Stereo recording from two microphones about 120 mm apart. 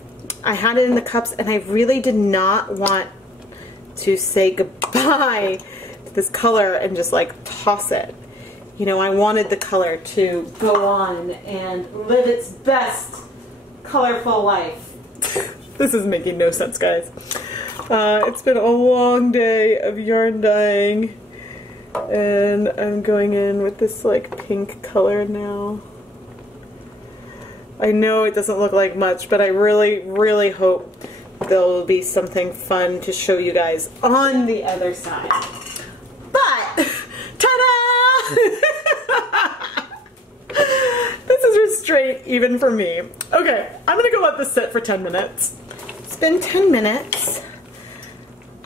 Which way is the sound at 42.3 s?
25° left (ahead or behind).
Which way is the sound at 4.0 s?
25° left (ahead or behind).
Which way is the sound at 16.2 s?
30° left (ahead or behind).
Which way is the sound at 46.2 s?
20° left (ahead or behind).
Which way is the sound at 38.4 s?
40° left (ahead or behind).